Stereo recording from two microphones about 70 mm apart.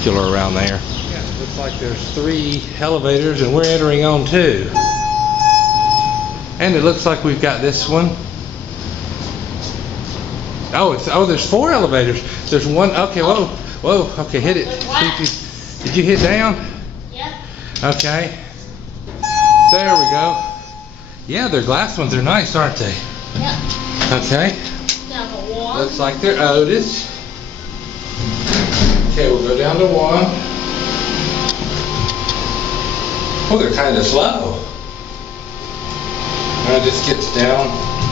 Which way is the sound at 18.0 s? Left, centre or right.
Right.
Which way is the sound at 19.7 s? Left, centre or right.
Centre.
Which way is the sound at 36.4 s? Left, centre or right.
Centre.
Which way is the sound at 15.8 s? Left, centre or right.
Centre.